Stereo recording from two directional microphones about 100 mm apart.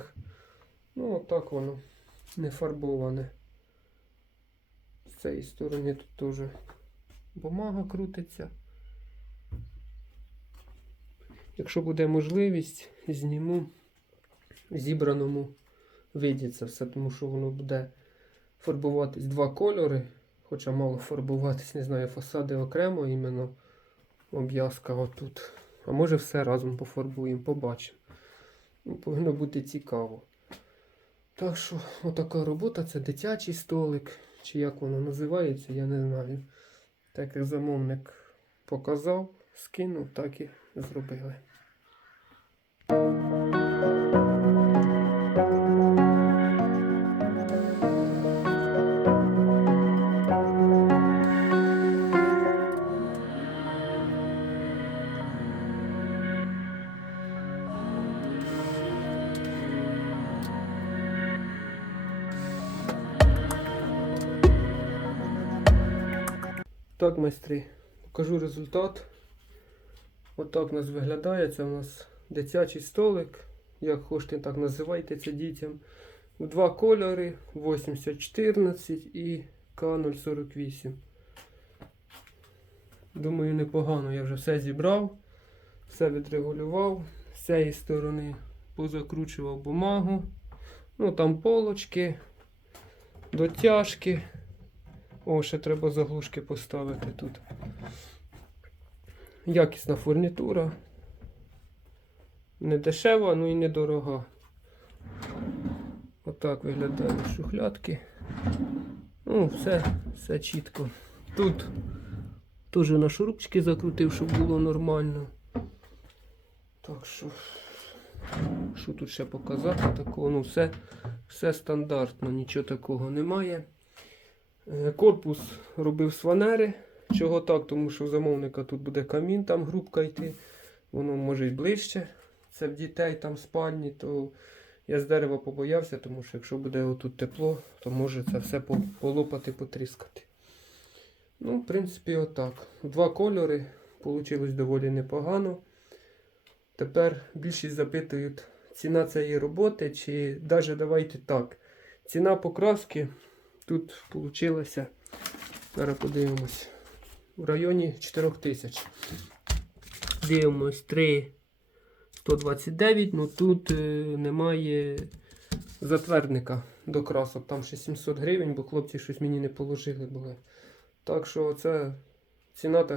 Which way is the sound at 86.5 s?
30° right (ahead or behind).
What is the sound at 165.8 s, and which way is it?
Speech, 15° right (ahead or behind).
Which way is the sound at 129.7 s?
30° right (ahead or behind).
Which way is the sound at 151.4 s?
25° right (ahead or behind).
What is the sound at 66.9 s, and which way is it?
Speech, 15° right (ahead or behind).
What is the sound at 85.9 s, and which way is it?
Speech, 30° right (ahead or behind).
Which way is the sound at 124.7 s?
25° right (ahead or behind).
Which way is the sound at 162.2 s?
20° right (ahead or behind).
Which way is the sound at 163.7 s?
20° right (ahead or behind).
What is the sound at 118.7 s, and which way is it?
Speech, 10° right (ahead or behind).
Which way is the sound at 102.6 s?
10° right (ahead or behind).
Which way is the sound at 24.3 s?
20° right (ahead or behind).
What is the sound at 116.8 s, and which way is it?
Speech, 30° right (ahead or behind).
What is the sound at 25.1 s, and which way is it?
Speech, 30° right (ahead or behind).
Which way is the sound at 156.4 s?
35° right (ahead or behind).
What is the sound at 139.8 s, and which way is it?
Speech, 55° right (ahead or behind).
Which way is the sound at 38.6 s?
35° right (ahead or behind).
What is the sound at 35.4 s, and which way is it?
Speech, 50° right (ahead or behind).